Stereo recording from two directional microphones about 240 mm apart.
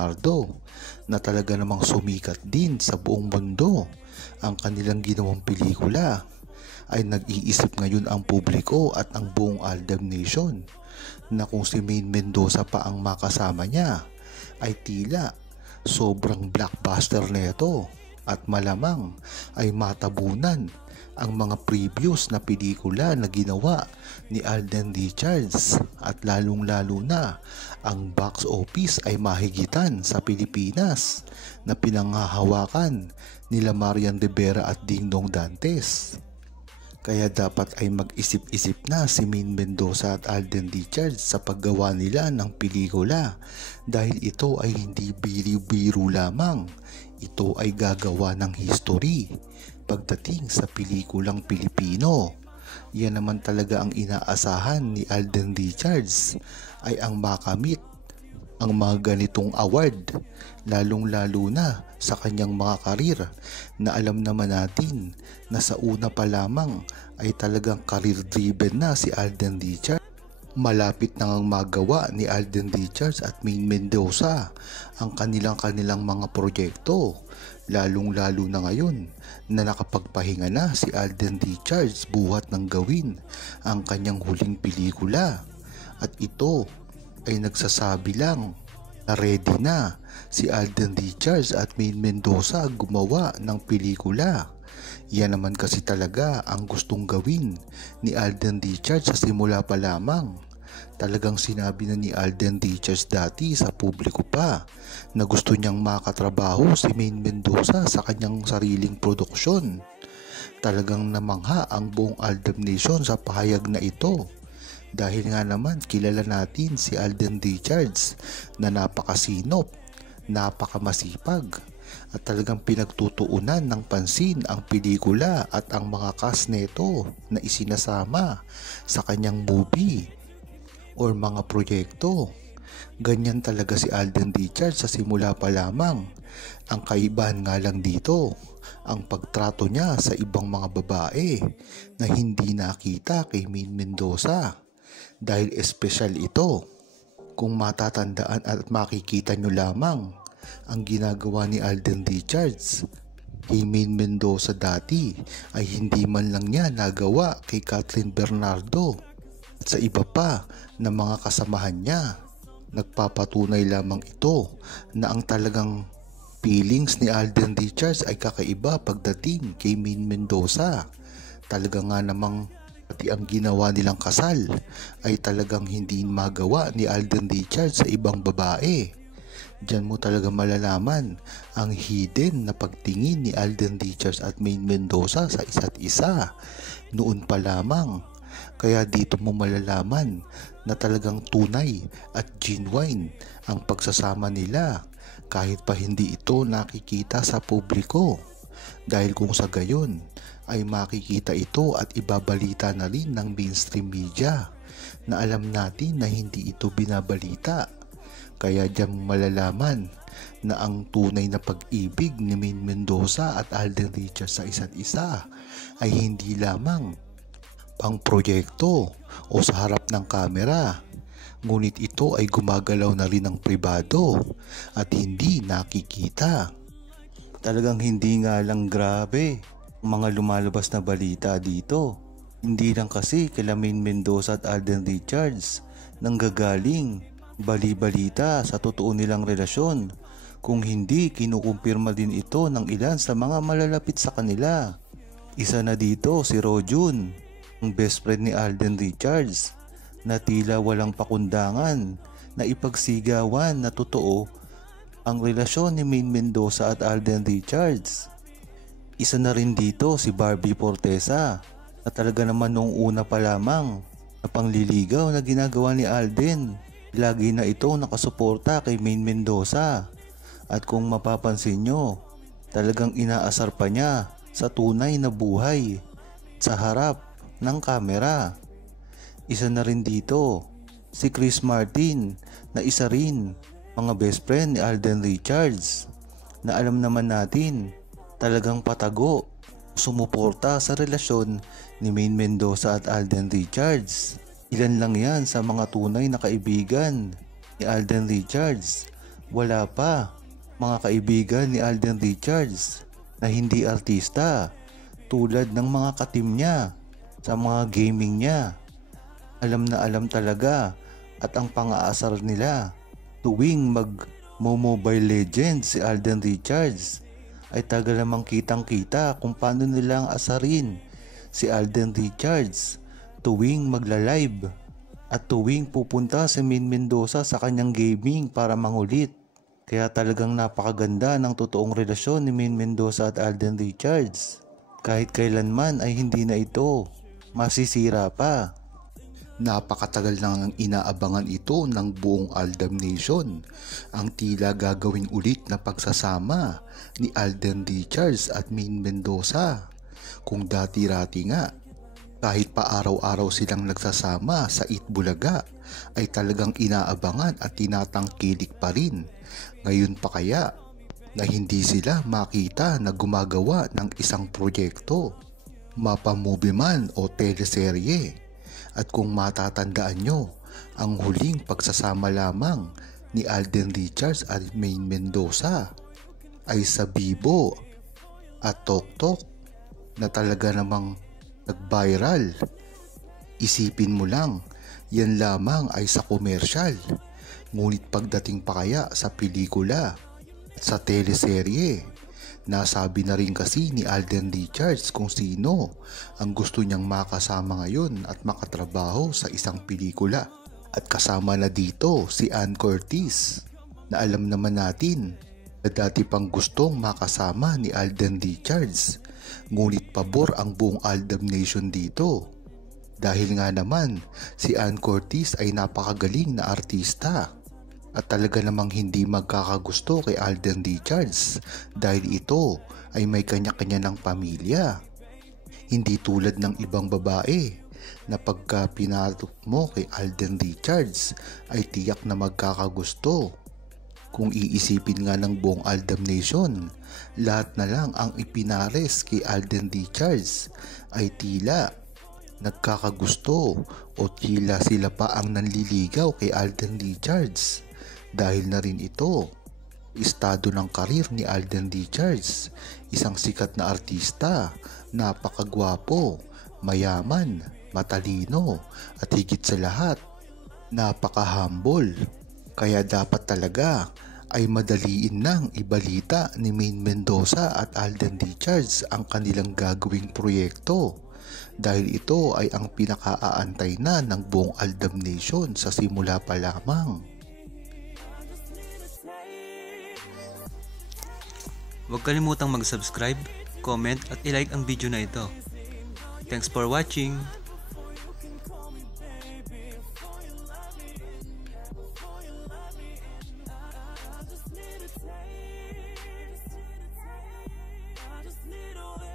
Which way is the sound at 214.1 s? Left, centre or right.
Right.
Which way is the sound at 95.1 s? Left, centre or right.
Right.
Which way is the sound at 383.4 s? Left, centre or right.
Right.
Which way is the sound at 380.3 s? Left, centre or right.
Right.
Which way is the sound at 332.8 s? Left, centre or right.
Right.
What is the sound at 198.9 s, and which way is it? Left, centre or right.
Speech, right.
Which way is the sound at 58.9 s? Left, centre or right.
Right.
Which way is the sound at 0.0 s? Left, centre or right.
Right.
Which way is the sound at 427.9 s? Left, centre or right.
Right.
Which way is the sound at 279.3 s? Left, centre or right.
Right.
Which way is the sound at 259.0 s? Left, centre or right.
Right.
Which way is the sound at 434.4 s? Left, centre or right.
Right.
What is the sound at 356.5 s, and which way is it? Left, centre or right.
Speech, right.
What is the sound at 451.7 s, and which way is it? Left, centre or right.
Speech, right.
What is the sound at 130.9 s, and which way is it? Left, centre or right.
Speech, right.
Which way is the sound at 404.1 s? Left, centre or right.
Right.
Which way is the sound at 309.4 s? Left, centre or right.
Right.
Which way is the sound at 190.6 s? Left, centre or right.
Right.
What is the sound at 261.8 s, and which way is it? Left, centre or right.
A man's voice, right.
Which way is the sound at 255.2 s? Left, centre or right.
Right.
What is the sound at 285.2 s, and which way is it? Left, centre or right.
Speech, right.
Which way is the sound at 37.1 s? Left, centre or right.
Right.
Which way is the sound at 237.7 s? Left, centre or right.
Right.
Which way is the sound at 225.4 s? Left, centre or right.
Right.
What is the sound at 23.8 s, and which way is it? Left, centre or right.
Speech, right.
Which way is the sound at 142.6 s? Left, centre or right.
Right.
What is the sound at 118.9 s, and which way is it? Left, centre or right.
Speech, right.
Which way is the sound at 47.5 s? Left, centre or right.
Right.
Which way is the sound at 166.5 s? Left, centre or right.
Right.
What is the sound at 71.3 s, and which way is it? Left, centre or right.
Speech, right.